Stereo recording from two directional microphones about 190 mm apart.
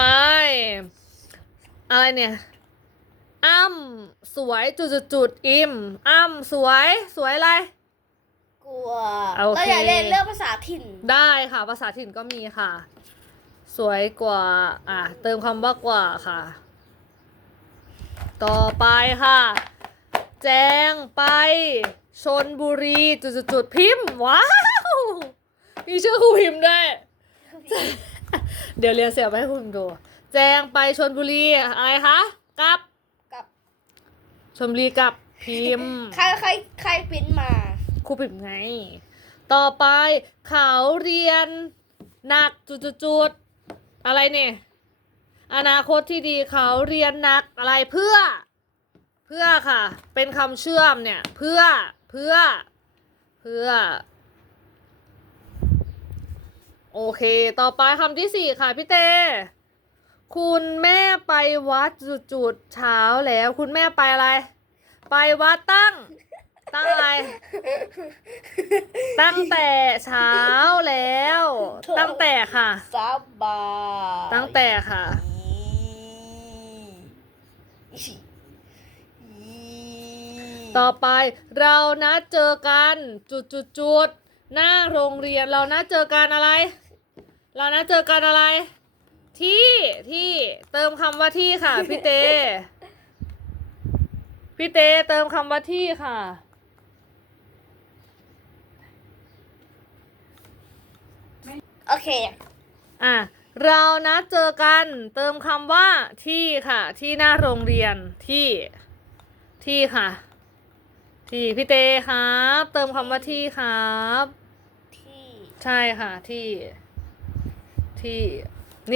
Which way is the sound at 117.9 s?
10° left (ahead or behind).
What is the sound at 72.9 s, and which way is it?
Speech, centre (ahead or behind).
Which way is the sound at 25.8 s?
20° left (ahead or behind).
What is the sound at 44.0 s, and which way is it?
A woman's voice, 25° left (ahead or behind).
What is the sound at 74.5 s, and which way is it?
A woman's voice, 15° left (ahead or behind).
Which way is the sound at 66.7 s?
10° left (ahead or behind).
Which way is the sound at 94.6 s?
10° left (ahead or behind).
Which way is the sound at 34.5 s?
25° left (ahead or behind).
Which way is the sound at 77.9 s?
Centre (ahead or behind).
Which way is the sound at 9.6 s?
Centre (ahead or behind).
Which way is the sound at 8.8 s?
Centre (ahead or behind).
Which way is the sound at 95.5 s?
5° right (ahead or behind).